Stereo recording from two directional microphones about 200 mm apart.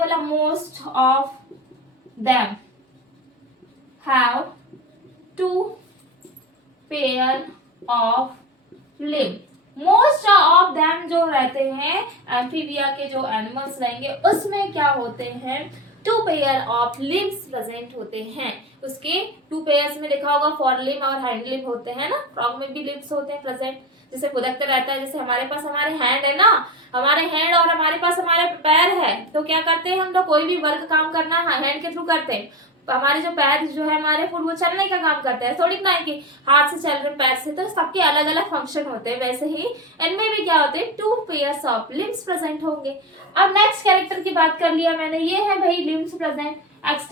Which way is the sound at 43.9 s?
15° right (ahead or behind).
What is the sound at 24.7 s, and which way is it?
A woman's voice, 25° right (ahead or behind).